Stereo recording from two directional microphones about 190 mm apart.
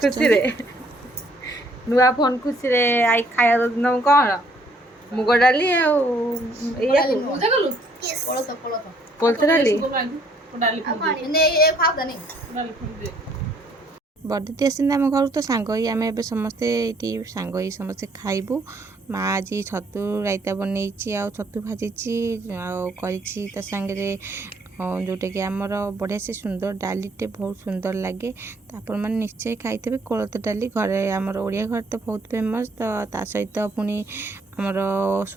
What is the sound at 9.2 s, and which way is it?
Speech, 15° left (ahead or behind).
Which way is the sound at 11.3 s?
55° left (ahead or behind).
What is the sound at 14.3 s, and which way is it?
Speech, 20° right (ahead or behind).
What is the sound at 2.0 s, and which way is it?
A woman's voice, 20° left (ahead or behind).